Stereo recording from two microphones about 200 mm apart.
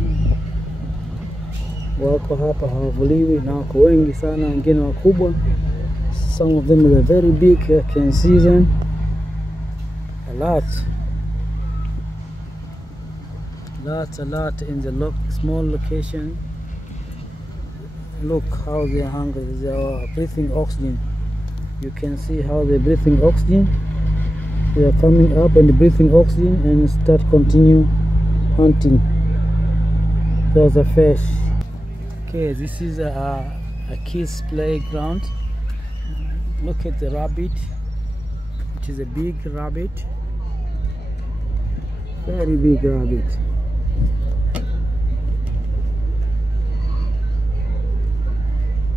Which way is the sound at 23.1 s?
10° left (ahead or behind).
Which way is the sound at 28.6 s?
25° left (ahead or behind).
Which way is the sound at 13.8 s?
20° left (ahead or behind).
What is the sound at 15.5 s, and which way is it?
Speech, 5° right (ahead or behind).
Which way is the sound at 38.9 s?
10° right (ahead or behind).